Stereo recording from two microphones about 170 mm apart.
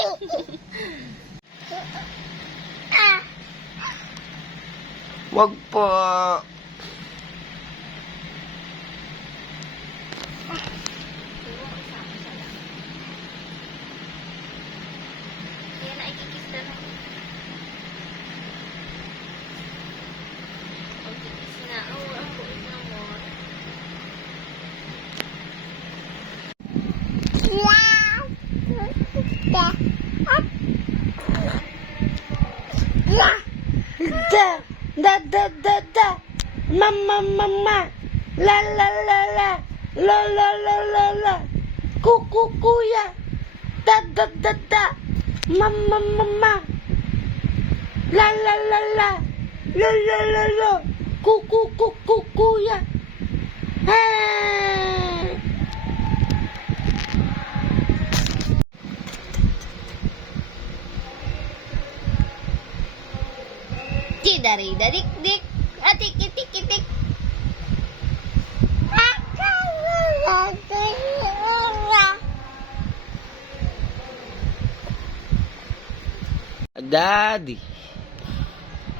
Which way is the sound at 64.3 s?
30° right (ahead or behind).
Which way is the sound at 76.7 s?
Centre (ahead or behind).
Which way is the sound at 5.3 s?
Centre (ahead or behind).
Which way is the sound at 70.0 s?
30° right (ahead or behind).